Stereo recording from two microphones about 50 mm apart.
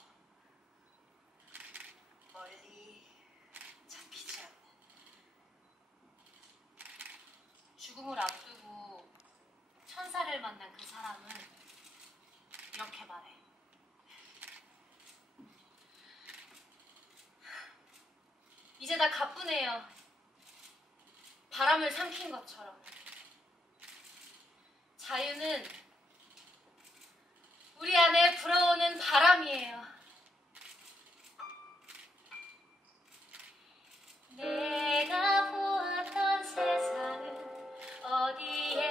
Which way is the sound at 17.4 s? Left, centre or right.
Centre.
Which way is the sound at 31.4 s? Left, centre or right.
Centre.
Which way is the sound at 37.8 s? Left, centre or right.
Centre.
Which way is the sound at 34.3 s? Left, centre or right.
Centre.